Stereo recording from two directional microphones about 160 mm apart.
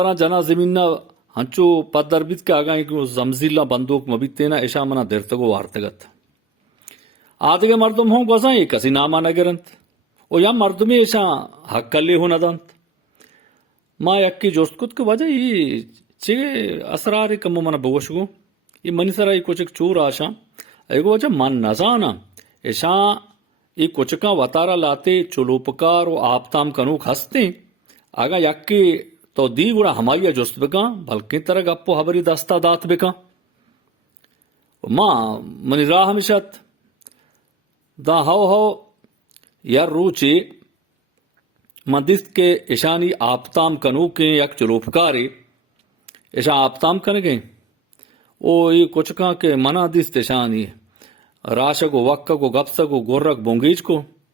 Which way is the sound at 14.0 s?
40° right (ahead or behind).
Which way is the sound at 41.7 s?
35° right (ahead or behind).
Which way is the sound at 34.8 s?
35° right (ahead or behind).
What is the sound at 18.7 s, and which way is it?
Speech, 40° right (ahead or behind).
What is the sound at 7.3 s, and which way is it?
Speech, 35° right (ahead or behind).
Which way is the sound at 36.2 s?
35° right (ahead or behind).